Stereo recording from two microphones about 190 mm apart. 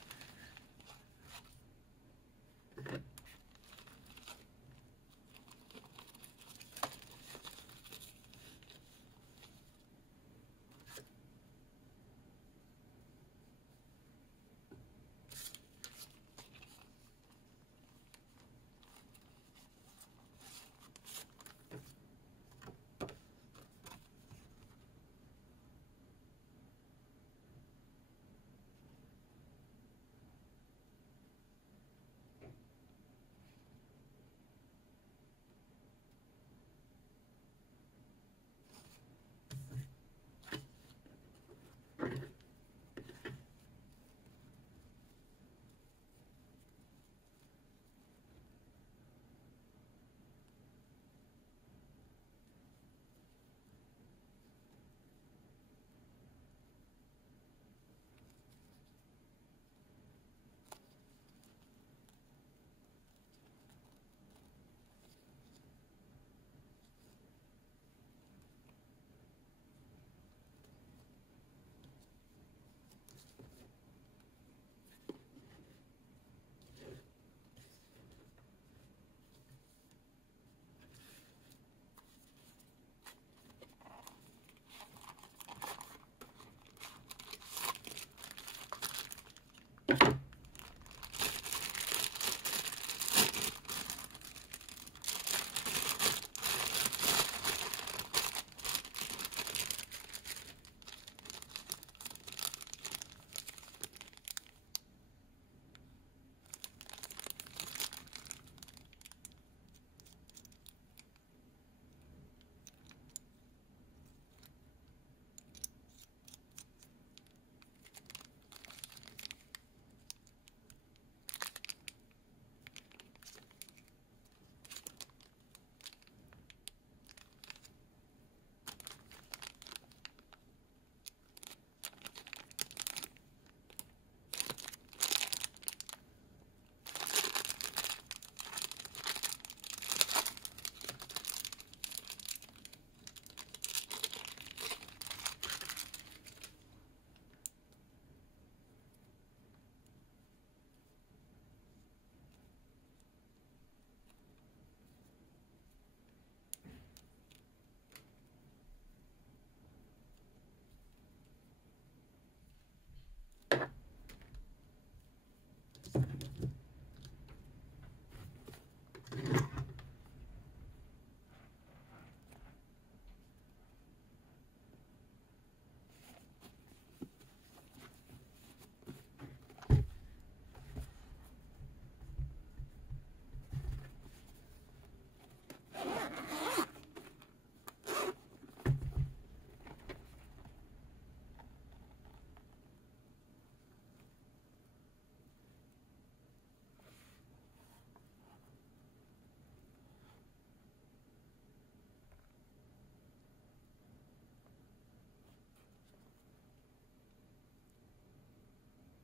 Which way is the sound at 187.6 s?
20° right (ahead or behind).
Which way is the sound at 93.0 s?
30° right (ahead or behind).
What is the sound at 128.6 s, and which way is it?
Crumpling, 15° right (ahead or behind).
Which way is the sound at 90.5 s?
15° right (ahead or behind).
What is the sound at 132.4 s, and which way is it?
Crumpling, 35° right (ahead or behind).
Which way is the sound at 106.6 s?
30° right (ahead or behind).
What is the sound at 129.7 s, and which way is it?
Crumpling, 35° right (ahead or behind).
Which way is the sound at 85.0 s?
25° right (ahead or behind).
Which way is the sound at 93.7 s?
20° right (ahead or behind).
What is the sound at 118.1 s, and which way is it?
Crumpling, 20° right (ahead or behind).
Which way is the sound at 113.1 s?
40° right (ahead or behind).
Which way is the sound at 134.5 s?
35° right (ahead or behind).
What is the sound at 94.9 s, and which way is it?
Crumpling, 30° right (ahead or behind).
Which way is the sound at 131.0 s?
30° right (ahead or behind).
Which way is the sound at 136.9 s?
25° right (ahead or behind).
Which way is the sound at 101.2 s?
20° right (ahead or behind).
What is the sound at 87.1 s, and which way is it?
Crumpling, 30° right (ahead or behind).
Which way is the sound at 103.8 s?
30° right (ahead or behind).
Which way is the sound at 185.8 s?
20° right (ahead or behind).